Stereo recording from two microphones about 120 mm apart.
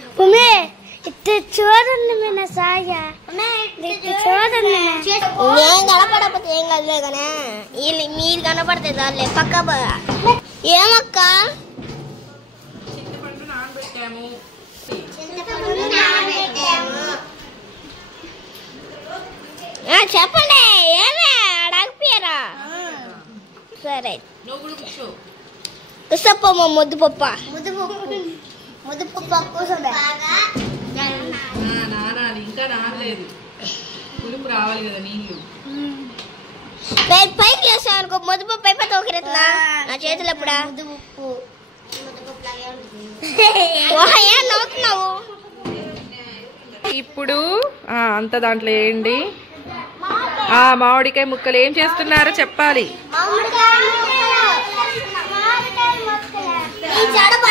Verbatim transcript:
Umi, itu curang mana saya? Itu curang mana? Yang kalau pada peti yang gagal kan? Ini mir kan pada dah lepak apa? Ya makan. Cinta pandu naan betemu. Cinta pandu naan betemu. Ah, siapa deh? Ya na, adak piara. Seret. Nobulu kisho. Kesapa mau mudu papa? Mudu papa. Mudu papa aku sudah. Nah, nah, nah, ingka nah lagi. Belum berawal kita nih. Baik, baik ya saya kau mudu papa apa tahu kira tu lah. Nah, cerita lah pula. Mudu papa. Mudu papa lagi. Wah ya, not now. ఇప్పుడు అంత దాంట్లో ఏంటి ఆ మామిడికాయ ముక్కలు ఏం చేస్తున్నారో చెప్పాలి.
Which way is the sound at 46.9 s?
20° left (ahead or behind).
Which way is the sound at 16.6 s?
20° left (ahead or behind).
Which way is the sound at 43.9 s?
10° left (ahead or behind).